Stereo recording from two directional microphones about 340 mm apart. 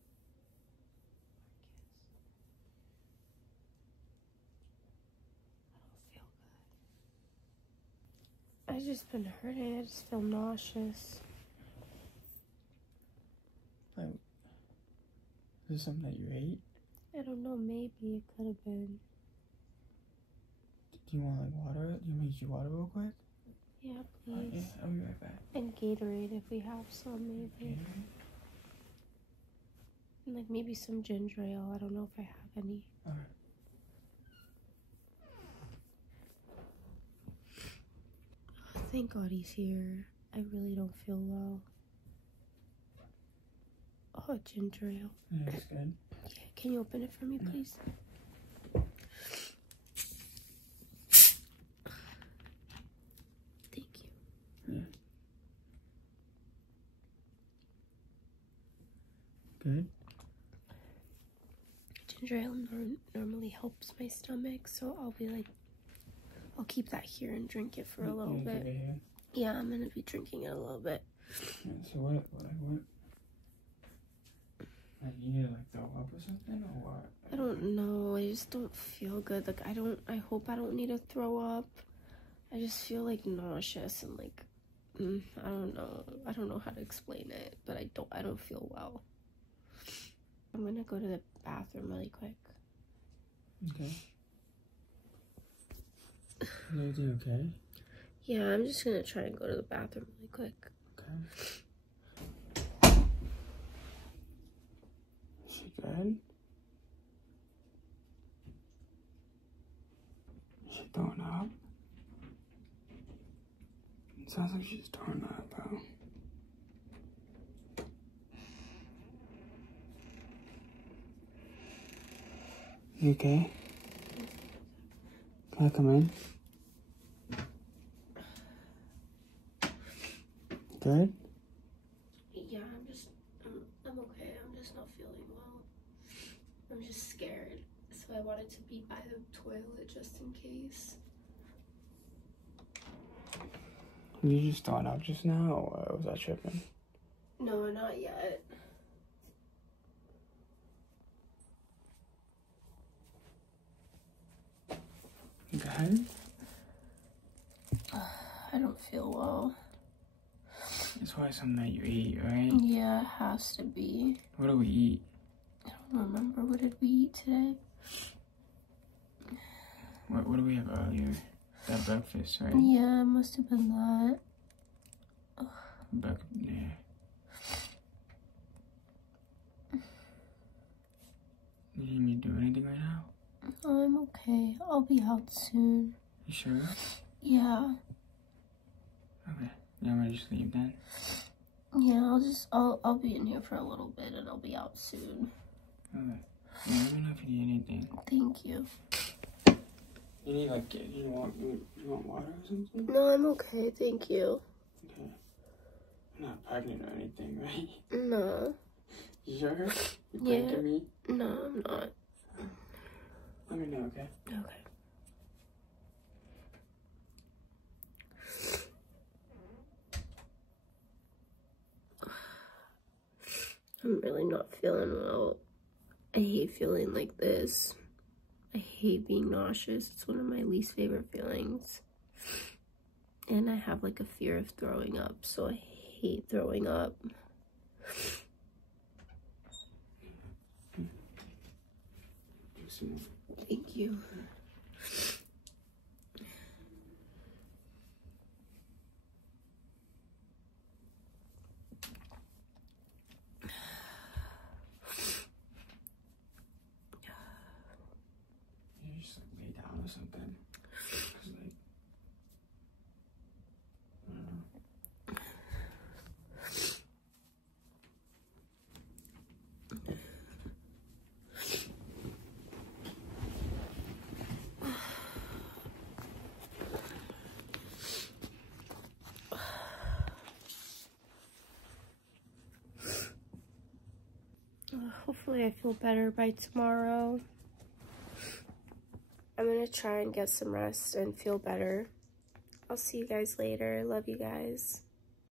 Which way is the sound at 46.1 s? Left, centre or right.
Centre.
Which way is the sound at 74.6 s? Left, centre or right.
Centre.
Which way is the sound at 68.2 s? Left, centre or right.
Centre.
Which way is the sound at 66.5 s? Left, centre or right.
Centre.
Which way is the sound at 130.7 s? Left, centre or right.
Centre.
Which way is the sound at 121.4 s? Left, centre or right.
Left.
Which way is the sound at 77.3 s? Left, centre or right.
Centre.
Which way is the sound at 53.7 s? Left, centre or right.
Centre.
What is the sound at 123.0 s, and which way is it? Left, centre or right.
Speech, centre.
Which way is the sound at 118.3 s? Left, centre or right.
Left.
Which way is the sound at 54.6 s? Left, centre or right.
Right.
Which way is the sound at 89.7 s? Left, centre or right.
Centre.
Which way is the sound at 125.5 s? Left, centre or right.
Centre.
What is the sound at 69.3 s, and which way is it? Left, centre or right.
Speech, centre.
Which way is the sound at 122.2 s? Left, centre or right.
Left.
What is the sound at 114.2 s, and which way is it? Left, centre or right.
Speech, centre.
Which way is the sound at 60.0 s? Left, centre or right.
Centre.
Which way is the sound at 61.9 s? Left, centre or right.
Centre.